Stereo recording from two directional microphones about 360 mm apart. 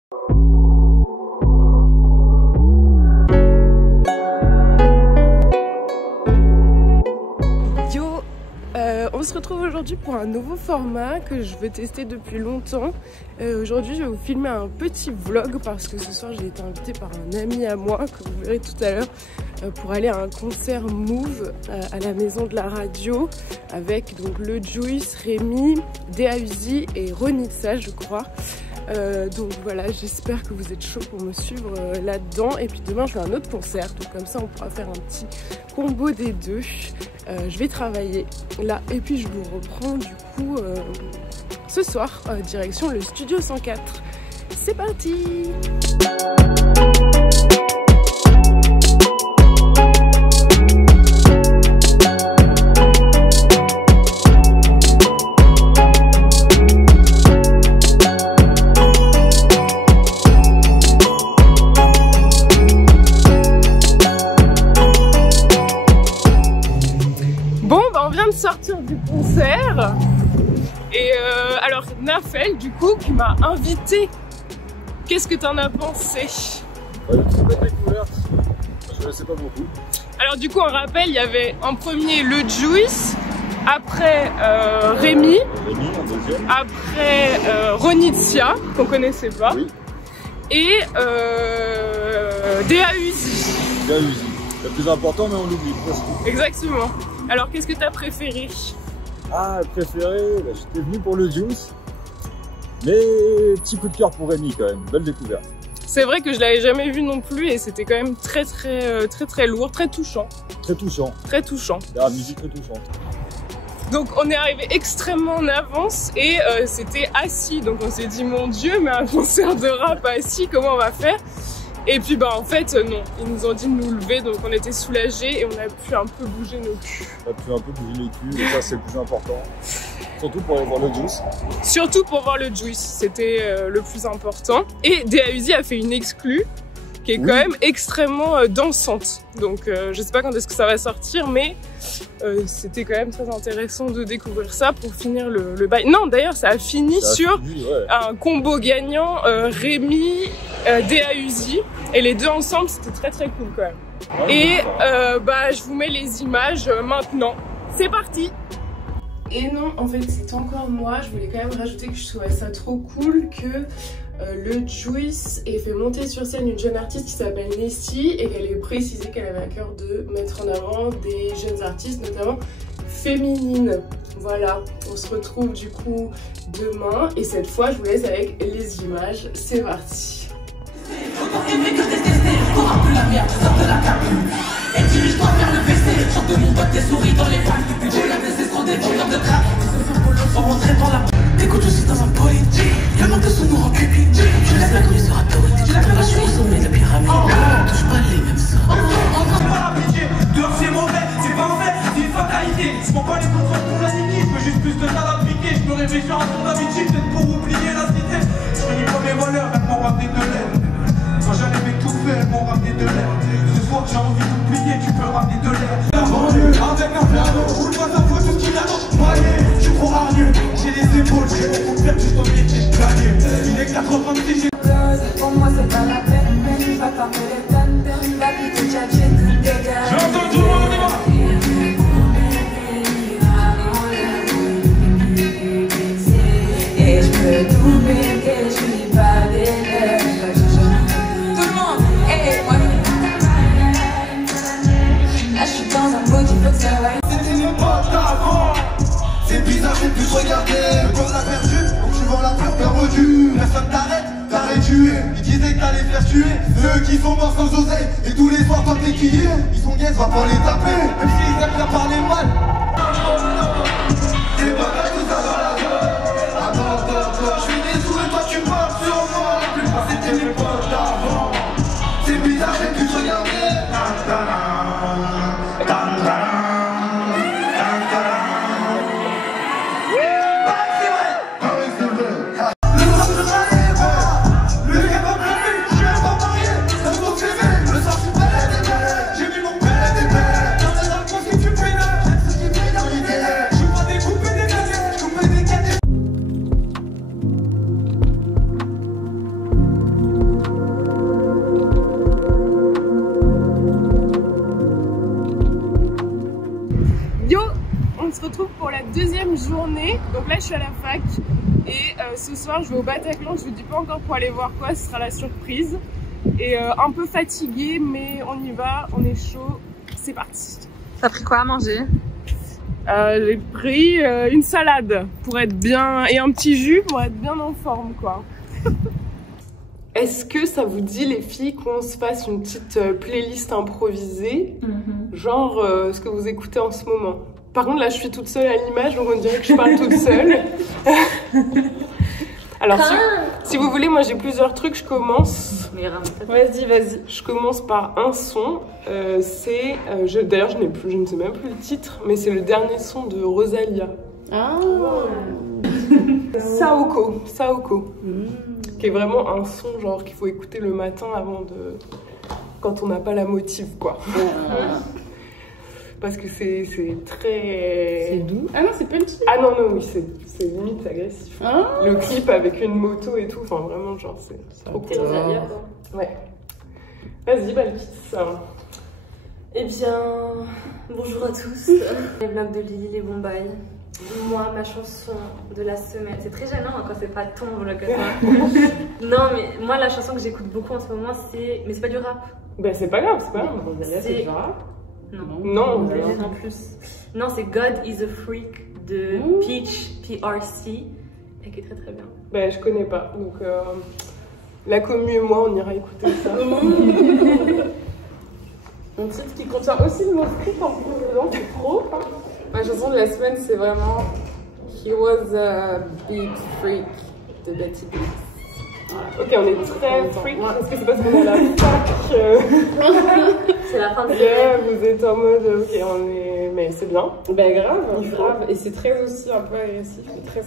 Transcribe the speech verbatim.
Yo, euh, on se retrouve aujourd'hui pour un nouveau format que je veux tester depuis longtemps. Euh, aujourd'hui je vais vous filmer un petit vlog parce que ce soir j'ai été invitée par un ami à moi que vous verrez tout à l'heure euh, pour aller à un concert Move euh, à la maison de la radio avec donc le Juice, Rémi, Dea Uzi et Ronitza je crois. Euh, donc voilà, j'espère que vous êtes chaud pour me suivre euh, là-dedans. Et puis demain je fais un autre concert, donc comme ça on pourra faire un petit combo des deux. Euh, je vais travailler là et puis je vous reprends du coup euh, ce soir euh, direction le studio cent quatre. C'est parti! Sortir du concert et euh, alors Nafel du coup qui m'a invité, qu'est-ce que t'en as pensé? Ouais, une très belle découverte, je ne sais pas beaucoup. Alors du coup on rappelle, il y avait en premier le Juice, après euh, Rémi, euh, Rémi après euh, Ronitza qu'on connaissait pas, oui. Et euh, Dea Uzi. Dea Uzi, le plus important mais on l'oublie presque. Exactement. Alors qu'est-ce que tu as préféré? Ah, préféré, bah, j'étais venu pour le Juice, mais petit coup de cœur pour Rémi quand même, belle découverte. C'est vrai que je l'avais jamais vu non plus et c'était quand même très très très très, très lourd, très touchant. Très touchant. Très touchant. La musique très touchante. Donc on est arrivé extrêmement en avance et euh, c'était assis, donc on s'est dit mon Dieu, mais un concert de rap assis, comment on va faire? Et puis bah en fait non, ils nous ont dit de nous lever, donc on était soulagés et on a pu un peu bouger nos culs. On a pu un peu bouger les culs et ça c'est le plus important. Surtout pour aller voir le Juice. Surtout pour voir le Juice, c'était euh, le plus important. Et Dea Uzi a fait une exclue qui est oui. quand même extrêmement euh, dansante. Donc euh, je sais pas quand est-ce que ça va sortir, mais euh, c'était quand même très intéressant de découvrir ça pour finir le, le bail. Non d'ailleurs ça a fini ça sur a fini, ouais. un combo gagnant euh, Rémi, euh, Dea Uzi. Et les deux ensemble c'était très très cool quand même. Ouais, et euh, bah je vous mets les images euh, maintenant. C'est parti! Et non, en fait c'est encore moi, je voulais quand même rajouter que je trouvais ça trop cool que euh, le Juice ait fait monter sur scène une jeune artiste qui s'appelle Nessie et qu'elle ait précisé qu'elle avait à cœur de mettre en avant des jeunes artistes, notamment féminines. Voilà, on se retrouve du coup demain et cette fois je vous laisse avec les images, c'est parti. Et dirige-toi vers le P C, chante de mon pote tes souris dans les packs. J'ai la P C seront des voleurs de crack. Sans rentrer dans la... Écoute, je suis dans un bolide. Le manque de son nous rend cupi. Je laisse la connu sur un torrent. Je la je suis au sommet de la pyramide. On touche pas les mêmes sorts. On touche pas la pitié. Dehors c'est mauvais, c'est pas vrai, c'est une fatalité. Je m'en bats les contrôles pour la niquer. Je veux juste plus de temps à piquer. Je peux réfléchir à ton habitude, peut-être pour oublier la cité. Je finis pas mes voleurs, elles m'ont ramené de l'aide. Quand j'allais m'étouffer, elles m'ont ramené de l'aide. Ce soir j'ai envie d'oublier, tu peux ramener de l'air. Avec un piano, roule-moi ta faute, tout ce qu'il attend. Voyez, je suis trop hargneux, j'ai les épaules, j'ai mon coup de perte, je suis au métier de gagner. Il est quatre-vingt-six, j'ai... Pour moi c'est pas la peine, mais il va C'est bizarre, j'ai pu regarder. Le corps l'a perdu, donc tu vends la peur, t'as redu. Personne t'arrête, t'arrêtes tuer. Ils disaient que t'allais faire tuer ceux qui sont morts sans oseille. Et tous les soirs, toi t'es qui est. Ils sont gays, va pas les taper. Même s'ils aiment bien parler mal. C'est pas là tout ça dans la gueule. Attends, attends, attends, je fais des sous et toi tu parles sur moi. La plupart c'était mes potes d'avant. C'est bizarre, j'ai pu te regarder. On se retrouve pour la deuxième journée. Donc là je suis à la fac et euh, ce soir je vais au Bataclan. Je vous dis pas encore pour aller voir quoi, ce sera la surprise. Et euh, un peu fatiguée mais on y va, on est chaud, c'est parti. T'as pris quoi à manger? euh, J'ai pris euh, une salade pour être bien et un petit jus pour être bien en forme quoi. Est-ce que ça vous dit les filles qu'on se fasse une petite euh, playlist improvisée, mm-hmm. genre euh, ce que vous écoutez en ce moment? Par contre, là, je suis toute seule à l'image, donc on dirait que je parle toute seule. Alors, si, si vous voulez, moi, j'ai plusieurs trucs. Je commence... Vas-y, vas-y. Je commence par un son. Euh, c'est... Euh, D'ailleurs, je, je ne sais même plus le titre, mais c'est le dernier son de Rosalia. Ah Saoko. Saoko. Mm. Qui est vraiment un son, genre, qu'il faut écouter le matin avant de... Quand on n'a pas la motive, quoi. Ah. Parce que c'est très... C'est doux. Ah non, c'est punchy. Ah non, non, oui, c'est limite agressif. Ah. Le clip avec une moto et tout, enfin vraiment, genre, c'est trop cool. Ouais. Vas-y, Balkis. Eh bien, bonjour à tous. Les vlogs de Lily les Bombay. Moi, ma chanson de la semaine. C'est très gênant hein, quand c'est pas ton vlog que ça. Non, mais moi, la chanson que j'écoute beaucoup en ce moment, c'est... Mais c'est pas du rap. Ben, c'est pas grave, c'est pas grave. C'est du rap. Non, non, non, en plus. Non, c'est God is a Freak de mmh. Peach, P R C, et qui est très très bien. Ben, je connais pas, donc euh, la commu et moi, on ira écouter ça. Un titre qui contient aussi le mot freak en plus dedans, c'est trop. Hein. Ma chanson de la semaine, c'est vraiment He Was a Big Freak de Betty B. Ok, on est très freak. Est-ce que c'est parce qu'on est à la fac euh... C'est la fin de yeah, vous êtes en mode ok, on est. Mais c'est bien. Ben grave, grave. Et c'est très aussi un peu agressif, mais très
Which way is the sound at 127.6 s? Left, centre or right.
Centre.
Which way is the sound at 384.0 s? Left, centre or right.
Centre.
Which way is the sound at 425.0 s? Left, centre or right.
Centre.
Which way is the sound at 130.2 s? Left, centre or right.
Centre.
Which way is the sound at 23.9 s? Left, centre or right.
Centre.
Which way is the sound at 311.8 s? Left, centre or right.
Centre.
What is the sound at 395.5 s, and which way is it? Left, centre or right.
Speech, centre.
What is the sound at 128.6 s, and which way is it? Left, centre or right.
Speech, centre.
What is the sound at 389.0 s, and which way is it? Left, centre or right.
Speech, centre.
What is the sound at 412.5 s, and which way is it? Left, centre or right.
A woman's voice, centre.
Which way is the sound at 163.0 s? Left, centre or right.
Centre.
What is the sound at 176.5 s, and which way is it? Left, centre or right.
Speech, centre.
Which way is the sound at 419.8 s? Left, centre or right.
Centre.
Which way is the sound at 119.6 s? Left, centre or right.
Centre.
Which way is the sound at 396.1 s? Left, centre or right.
Centre.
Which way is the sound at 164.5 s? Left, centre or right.
Centre.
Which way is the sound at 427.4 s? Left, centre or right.
Centre.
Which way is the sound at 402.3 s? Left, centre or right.
Centre.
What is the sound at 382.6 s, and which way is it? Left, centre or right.
Music, centre.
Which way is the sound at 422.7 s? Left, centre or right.
Centre.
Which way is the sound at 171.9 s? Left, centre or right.
Centre.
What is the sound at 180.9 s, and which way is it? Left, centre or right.
Music, centre.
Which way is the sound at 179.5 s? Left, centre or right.
Centre.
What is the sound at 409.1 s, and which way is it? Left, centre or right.
A woman's voice, centre.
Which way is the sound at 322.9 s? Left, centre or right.
Centre.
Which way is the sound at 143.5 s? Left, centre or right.
Centre.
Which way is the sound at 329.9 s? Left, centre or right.
Centre.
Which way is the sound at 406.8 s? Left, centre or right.
Right.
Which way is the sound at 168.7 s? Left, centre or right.
Centre.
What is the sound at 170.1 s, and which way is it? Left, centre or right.
Speech, centre.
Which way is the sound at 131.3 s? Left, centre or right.
Centre.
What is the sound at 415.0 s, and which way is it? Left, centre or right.
A woman's voice, centre.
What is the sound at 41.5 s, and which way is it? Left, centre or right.
Speech, centre.